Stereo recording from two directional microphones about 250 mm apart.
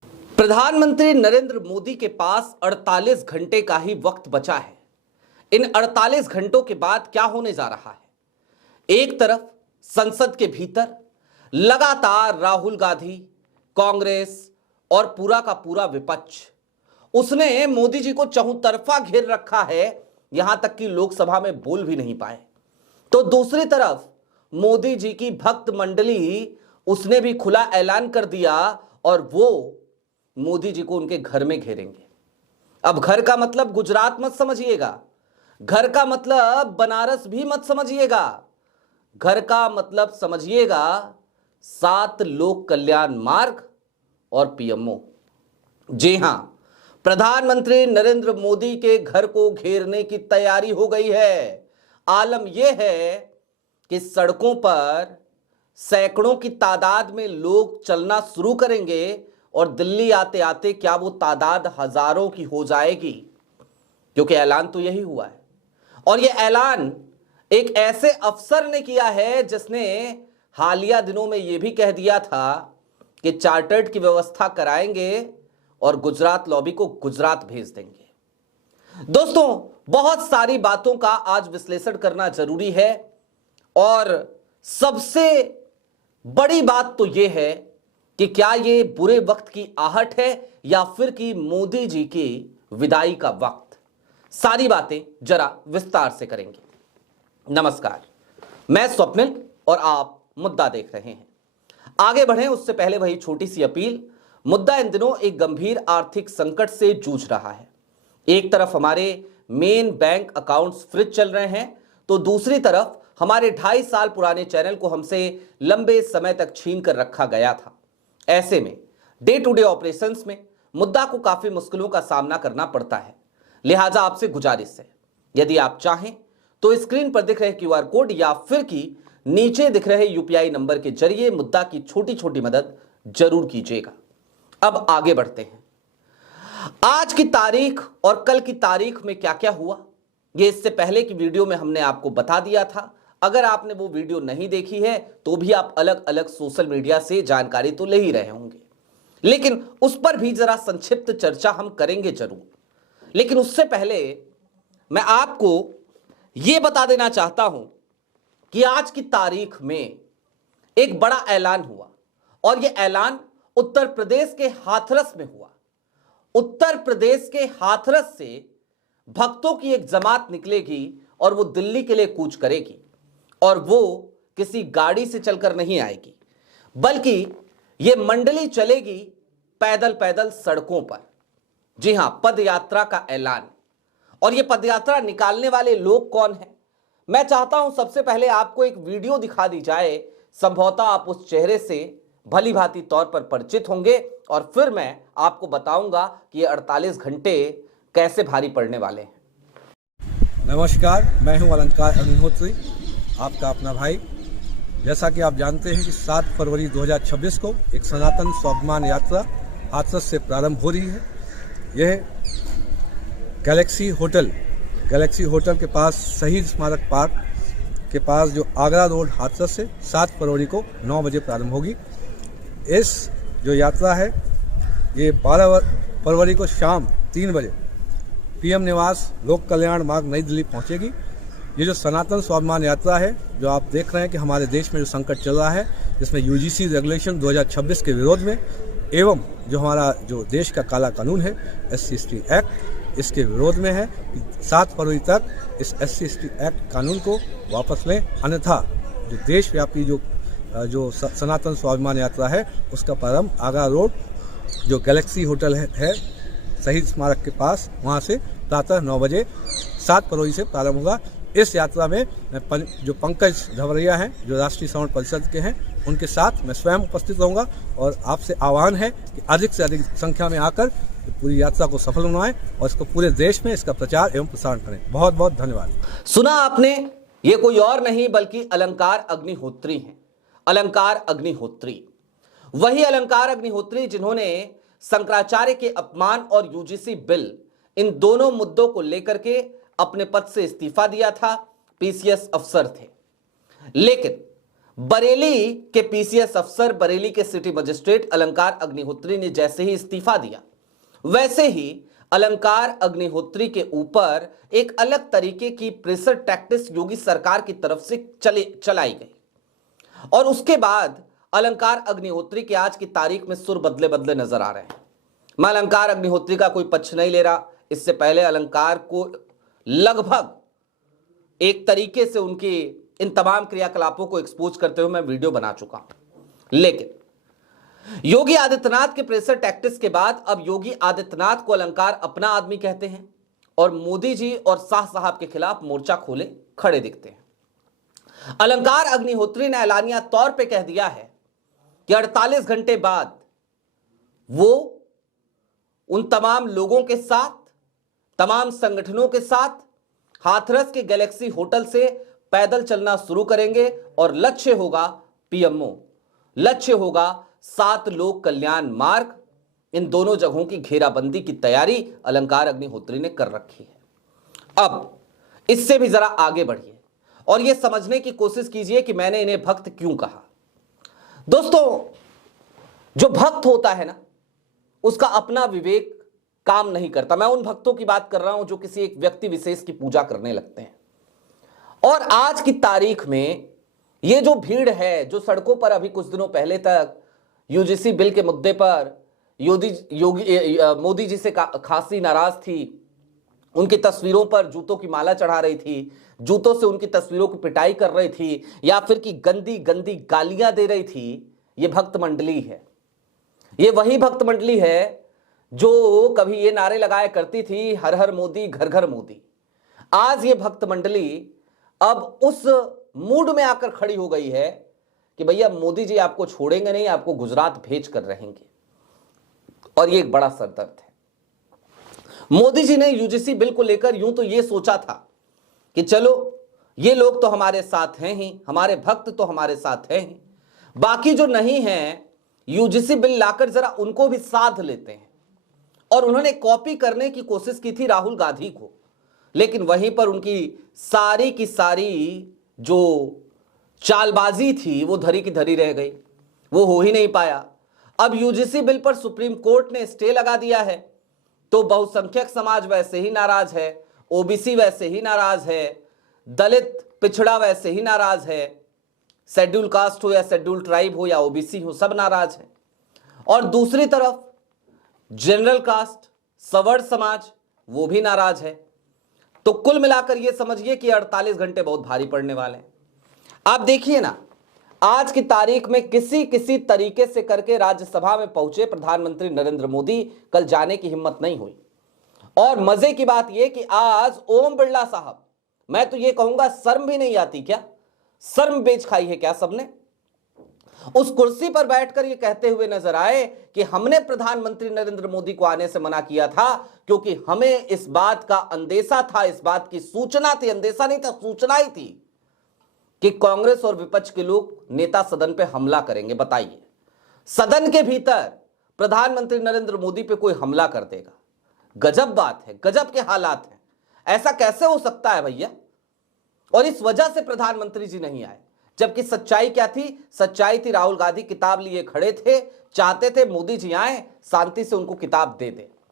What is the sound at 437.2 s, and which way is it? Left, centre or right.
A man's voice, right.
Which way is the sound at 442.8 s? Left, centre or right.
Right.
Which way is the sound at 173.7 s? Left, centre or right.
Right.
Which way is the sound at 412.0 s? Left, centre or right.
Right.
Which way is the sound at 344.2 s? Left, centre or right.
Right.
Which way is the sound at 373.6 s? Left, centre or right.
Centre.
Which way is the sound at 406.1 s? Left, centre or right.
Centre.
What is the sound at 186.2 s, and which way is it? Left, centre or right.
A man's voice, centre.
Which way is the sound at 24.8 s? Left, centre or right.
Centre.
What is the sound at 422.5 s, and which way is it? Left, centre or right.
A man's voice, centre.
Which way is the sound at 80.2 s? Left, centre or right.
Centre.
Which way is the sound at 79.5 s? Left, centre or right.
Right.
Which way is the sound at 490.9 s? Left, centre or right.
Centre.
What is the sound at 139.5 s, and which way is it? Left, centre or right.
Speech, right.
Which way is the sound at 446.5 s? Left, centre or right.
Right.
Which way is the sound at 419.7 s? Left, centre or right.
Centre.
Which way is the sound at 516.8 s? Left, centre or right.
Centre.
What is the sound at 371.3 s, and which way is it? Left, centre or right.
Speech, centre.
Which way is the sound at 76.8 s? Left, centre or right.
Right.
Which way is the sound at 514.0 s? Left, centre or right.
Centre.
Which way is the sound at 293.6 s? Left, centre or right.
Centre.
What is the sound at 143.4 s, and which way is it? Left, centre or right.
Speech, centre.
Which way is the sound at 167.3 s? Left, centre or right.
Centre.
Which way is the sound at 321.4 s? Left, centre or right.
Centre.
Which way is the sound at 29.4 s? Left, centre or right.
Right.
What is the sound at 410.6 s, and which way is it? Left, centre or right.
A man's voice, centre.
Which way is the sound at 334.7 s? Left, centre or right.
Centre.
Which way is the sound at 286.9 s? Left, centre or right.
Centre.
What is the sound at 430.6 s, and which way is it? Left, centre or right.
Speech, centre.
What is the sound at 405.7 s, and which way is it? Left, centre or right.
Speech, right.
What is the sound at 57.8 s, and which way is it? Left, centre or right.
Speech, centre.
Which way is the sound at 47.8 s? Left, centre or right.
Centre.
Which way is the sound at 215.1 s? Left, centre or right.
Centre.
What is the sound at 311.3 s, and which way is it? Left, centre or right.
A man's voice, centre.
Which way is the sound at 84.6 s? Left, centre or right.
Centre.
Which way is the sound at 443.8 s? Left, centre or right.
Centre.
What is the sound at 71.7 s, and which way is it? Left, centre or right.
Speech, centre.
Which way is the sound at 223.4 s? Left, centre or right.
Centre.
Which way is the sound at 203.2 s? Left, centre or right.
Centre.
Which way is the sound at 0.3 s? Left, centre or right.
Centre.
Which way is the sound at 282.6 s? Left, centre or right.
Centre.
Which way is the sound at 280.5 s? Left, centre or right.
Centre.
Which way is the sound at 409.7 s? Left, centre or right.
Centre.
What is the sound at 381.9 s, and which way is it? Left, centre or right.
Speech, centre.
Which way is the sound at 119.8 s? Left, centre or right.
Centre.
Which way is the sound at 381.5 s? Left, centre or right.
Centre.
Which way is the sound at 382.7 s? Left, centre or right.
Centre.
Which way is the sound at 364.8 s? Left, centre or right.
Centre.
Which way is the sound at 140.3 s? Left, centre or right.
Centre.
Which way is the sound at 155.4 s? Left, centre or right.
Right.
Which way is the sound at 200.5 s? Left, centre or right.
Centre.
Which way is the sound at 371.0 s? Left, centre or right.
Centre.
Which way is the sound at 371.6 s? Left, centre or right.
Centre.